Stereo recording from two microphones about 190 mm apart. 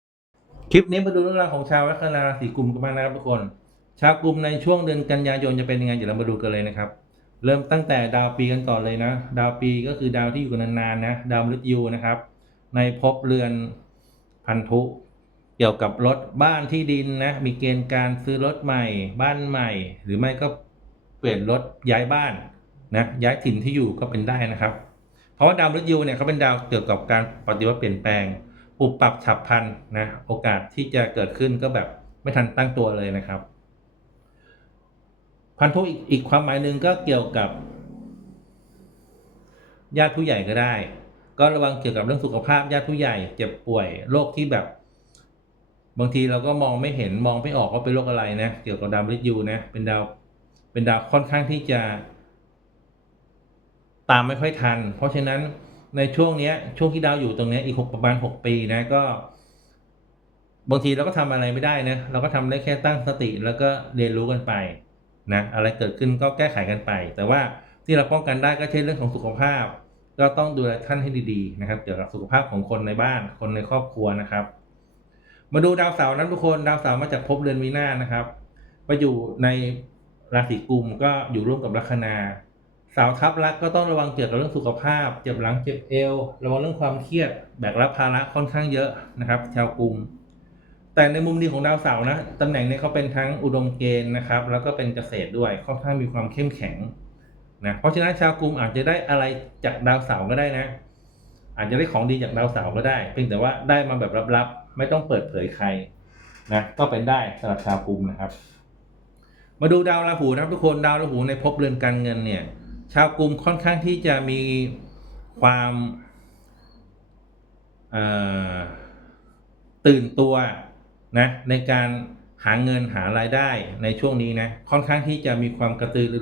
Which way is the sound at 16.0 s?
55° right (ahead or behind).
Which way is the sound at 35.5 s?
50° right (ahead or behind).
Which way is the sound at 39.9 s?
55° right (ahead or behind).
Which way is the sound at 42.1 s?
55° right (ahead or behind).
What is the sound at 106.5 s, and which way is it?
Speech, 25° right (ahead or behind).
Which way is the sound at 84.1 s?
50° right (ahead or behind).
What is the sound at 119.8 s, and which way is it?
A man's voice, 50° right (ahead or behind).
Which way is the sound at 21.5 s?
55° right (ahead or behind).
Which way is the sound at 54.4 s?
55° right (ahead or behind).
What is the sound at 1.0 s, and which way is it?
Speech, 55° right (ahead or behind).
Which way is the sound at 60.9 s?
50° right (ahead or behind).